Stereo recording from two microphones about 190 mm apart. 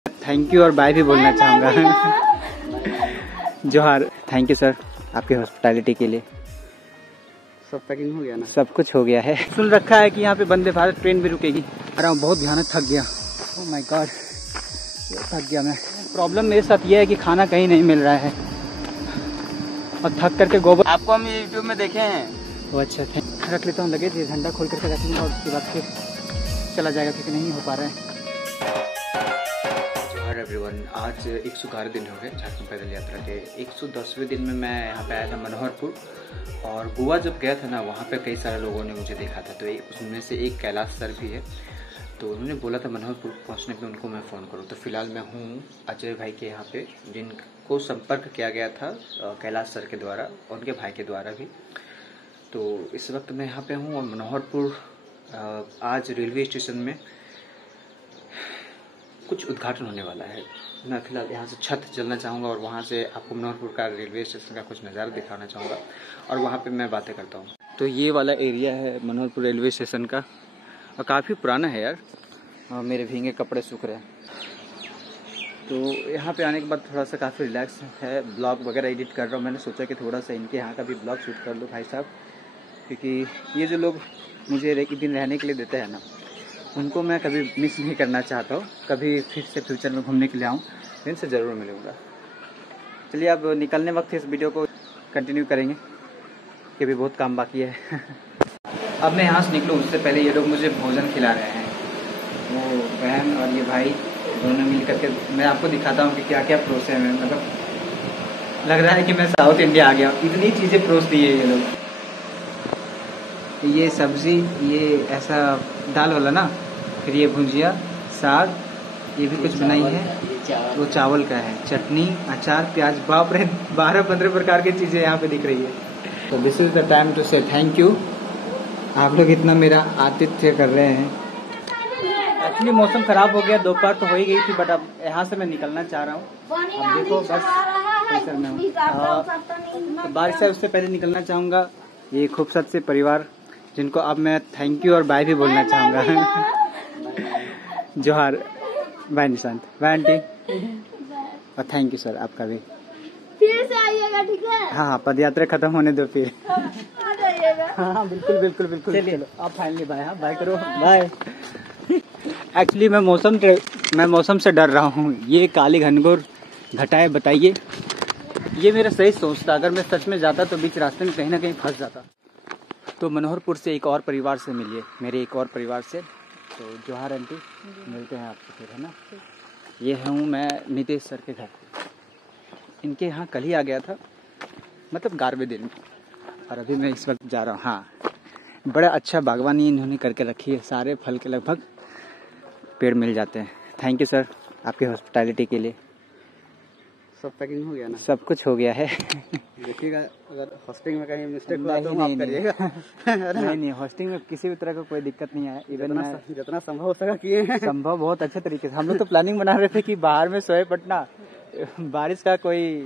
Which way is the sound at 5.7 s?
5° left (ahead or behind).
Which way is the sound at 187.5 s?
10° right (ahead or behind).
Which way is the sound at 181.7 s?
15° right (ahead or behind).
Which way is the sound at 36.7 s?
Centre (ahead or behind).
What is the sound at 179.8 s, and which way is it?
Speech, centre (ahead or behind).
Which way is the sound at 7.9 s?
5° left (ahead or behind).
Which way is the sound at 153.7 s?
20° right (ahead or behind).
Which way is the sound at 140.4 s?
25° left (ahead or behind).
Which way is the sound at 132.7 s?
5° left (ahead or behind).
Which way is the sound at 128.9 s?
40° left (ahead or behind).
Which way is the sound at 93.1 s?
5° right (ahead or behind).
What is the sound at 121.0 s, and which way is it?
Speech, 15° right (ahead or behind).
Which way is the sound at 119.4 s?
15° right (ahead or behind).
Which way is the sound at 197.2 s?
5° left (ahead or behind).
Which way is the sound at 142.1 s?
15° left (ahead or behind).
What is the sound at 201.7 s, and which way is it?
Speech, 15° right (ahead or behind).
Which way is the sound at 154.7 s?
15° left (ahead or behind).